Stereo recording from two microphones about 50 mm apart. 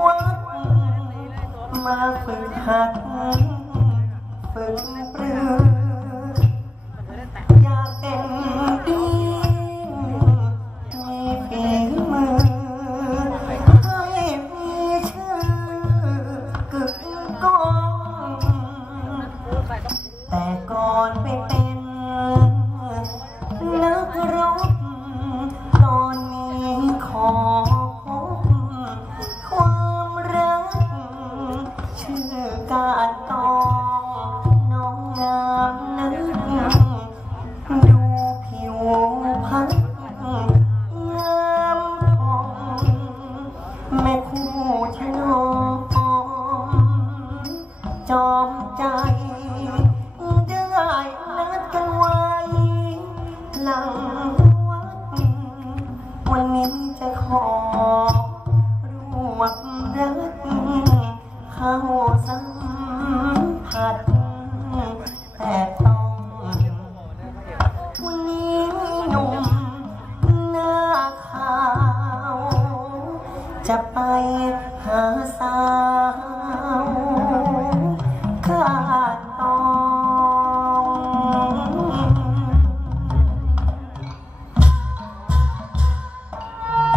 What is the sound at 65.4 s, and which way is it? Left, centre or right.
Music, centre.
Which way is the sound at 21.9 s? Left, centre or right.
Right.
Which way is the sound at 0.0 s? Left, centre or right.
Right.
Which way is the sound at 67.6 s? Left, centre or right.
Right.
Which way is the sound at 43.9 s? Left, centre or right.
Right.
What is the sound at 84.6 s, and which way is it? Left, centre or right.
Music, right.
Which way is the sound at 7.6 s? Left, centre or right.
Right.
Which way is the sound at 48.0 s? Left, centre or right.
Right.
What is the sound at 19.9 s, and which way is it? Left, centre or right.
Music, right.